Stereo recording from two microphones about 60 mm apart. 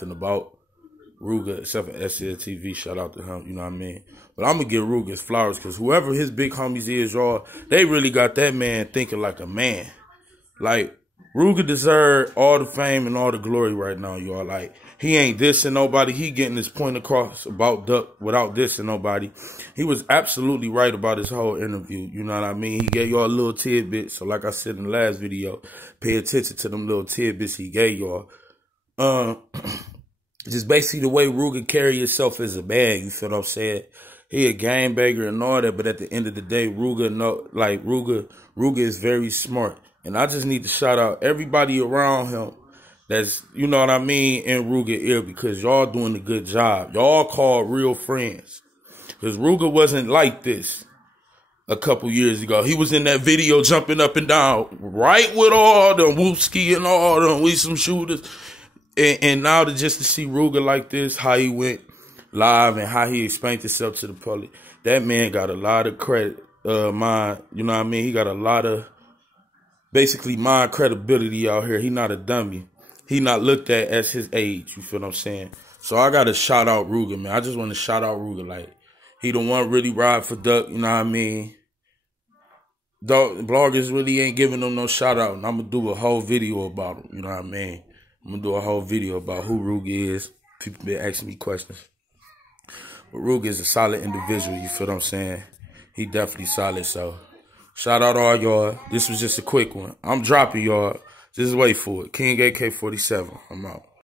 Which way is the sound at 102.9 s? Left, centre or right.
Right.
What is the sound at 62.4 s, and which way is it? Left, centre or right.
Speech, right.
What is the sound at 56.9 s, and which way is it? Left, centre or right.
Speech, centre.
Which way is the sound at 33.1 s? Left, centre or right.
Right.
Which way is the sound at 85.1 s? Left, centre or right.
Right.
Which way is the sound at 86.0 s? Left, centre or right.
Right.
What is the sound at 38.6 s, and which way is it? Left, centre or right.
Speech, right.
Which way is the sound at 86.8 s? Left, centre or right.
Right.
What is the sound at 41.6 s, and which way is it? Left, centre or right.
Speech, right.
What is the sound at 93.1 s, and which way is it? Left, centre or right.
Speech, right.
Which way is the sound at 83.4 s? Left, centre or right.
Right.